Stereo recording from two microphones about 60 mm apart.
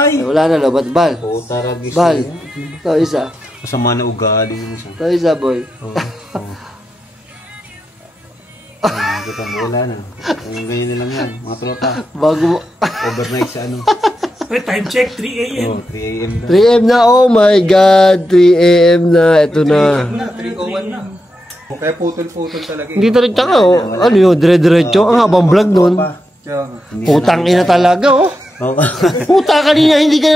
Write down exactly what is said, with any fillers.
Ay, wala na lobat bal. Oo, taragis. Bal. Ito isa. Masama na ugali mo siya. Ito isa, boy. Oo. Oo. Ay, wala na. Ayun, ganyan na lang yan. Mga trota. Bago. Overnight sa ano. Wait, time check. three A M Oh, three A M na. three A M na. Oh my God. three A M na. Ito na. three oh one na. Kaya putol-putol talaga. Hindi talaga ka. Oh. Ano yun? Dire-diretso. Ang habang vlog nun. Putang ina talaga, oh. Puta kanina, hindi ka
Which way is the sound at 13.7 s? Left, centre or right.
Centre.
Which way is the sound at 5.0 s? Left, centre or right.
Centre.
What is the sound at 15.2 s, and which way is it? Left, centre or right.
A man's voice, centre.